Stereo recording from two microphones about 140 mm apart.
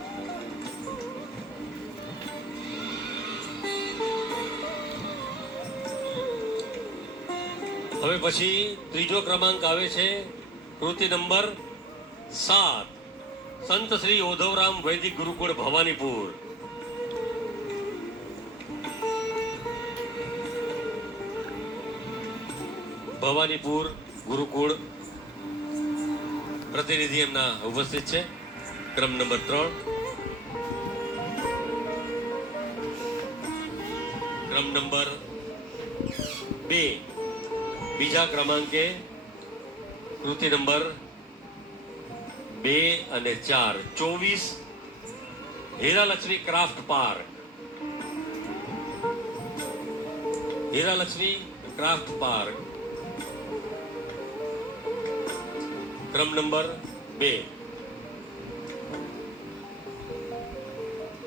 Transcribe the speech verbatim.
હવે પછી ત્રીજો ક્રમાંક આવે છે કૃતિ નંબર સાત, સંત શ્રી ઓધવરામ વૈદિક ગુરુકુળ ભવાનીપુર. ભવાનીપુર ગુરુકુળ પ્રતિનિધિ એમના ઉપસ્થિત છે. ક્રમ નંબર ત્રણ, ક્રમ નંબર બે, બીજા ક્રમાંકે કૃતિ નંબર બે અને ચાર, ચોવીસ Hiralaxmi craft park. Hiralaxmi craft park ક્રમ નંબર બે.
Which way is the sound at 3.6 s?
30° left (ahead or behind).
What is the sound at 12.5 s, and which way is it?
A man's voice, 30° left (ahead or behind).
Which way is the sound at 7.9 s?
30° left (ahead or behind).